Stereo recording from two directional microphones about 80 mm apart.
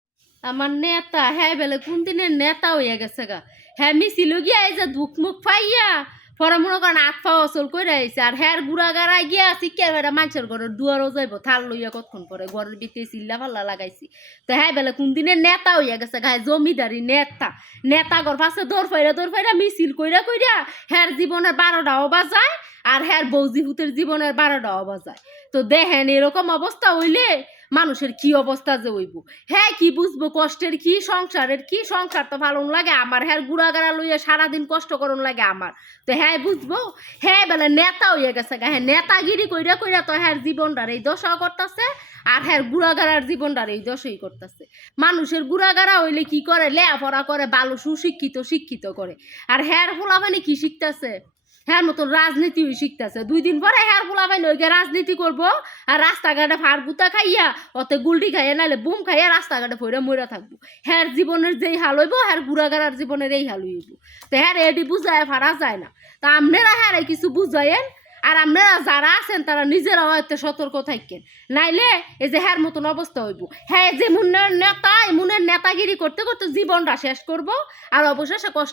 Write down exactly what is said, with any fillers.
আমার নেতা হ্যাঁ বেলে কোন দিনের নেতা হইয়া গেছে গা হ্যাঁ মিছিল গিয়া এই যে ধুক মুখ পাইয়া পরে মনে করেন আট পা অচল করে আইছে আর হ্যাঁ গুড়া গাড়াই গিয়া শিক্ষা বেড়া মানুষের ঘরের দুয়ারও যাইব থাল লইয়া কতক্ষণ পরে ঘরের ভিতরে চিল্লা পাল্লা লাগাইছি তো হ্যাঁ বেলে কোন দিনের নেতা হইয়া গেছে গা জমিদারি নেতা নেতা ঘর পাশে দৌড় ফাইরা দৌড় ফাইরা মিছিল কইরা কইরা হ্যাঁ জীবনের বারোটাও বাজায় আর হ্যাঁ বৌজি হুতের জীবনের বারোটাও বাজায় তো দেখেন এরকম অবস্থা হইলে মানুষের কি অবস্থা যে হইব হ্যাঁ কি বুঝবো কষ্টের কি সংসারের কি সংসার তো ভালো লাগে আমার হ্যাঁ গুড়া গাড়া লইয়া সারাদিন কষ্ট করন লাগে আমার তো হ্যাঁ বুঝবো হ্যাঁ বেলা নেতা হইয়া গেছে হ্যাঁ নেতাগিরি কইরা কইরা তো হ্যাঁ জীবনটার এই দশাও করতেছে আর হ্যাঁ গুড়াগাড়ার জীবনটার এই দশই করতেছে মানুষের গুড়াগাড়া হইলে কি করে লেখাপড়া করে ভালো সুশিক্ষিত শিক্ষিত করে আর হ্যাঁ ফোলাফানি কি শিখতেছে হ্যাঁ মতন রাজনীতি শিখতেছে দুই দিন পরে হ্যাঁ ফোলাফাই নইকে রাজনীতি করবো আর রাস্তাঘাটে ফাড়গুতা খাইয়া অতে গুলটি খাইয়া নাহলে বুম খাইয়া রাস্তাঘাটে ফইরা মইরা থাকবো হ্যাঁ জীবনের যেই হাল হইব হ্যাঁ গুড়াগাড়ার জীবনের এই হাল হইব তো হ্যাঁ এটি বুঝায় ফাড়া যায় না তা আপনারা হ্যাঁ কিছু বুঝাইয়েন আর আপনারা যারা আছেন তারা নিজেরাও হয়তো সতর্ক থাকেন নাইলে এই যে হ্যার মতন অবস্থা হইব হ্যাঁ যে মনের নেতা মনের নেতাগিরি করতে করতে জীবনটা শেষ করবো আর অবশেষে কষ্ট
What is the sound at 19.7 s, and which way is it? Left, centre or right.
A woman's voice, left.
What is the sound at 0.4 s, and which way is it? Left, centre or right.
A woman's voice, left.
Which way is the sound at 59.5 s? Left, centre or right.
Left.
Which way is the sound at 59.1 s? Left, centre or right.
Left.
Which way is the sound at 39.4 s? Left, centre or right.
Left.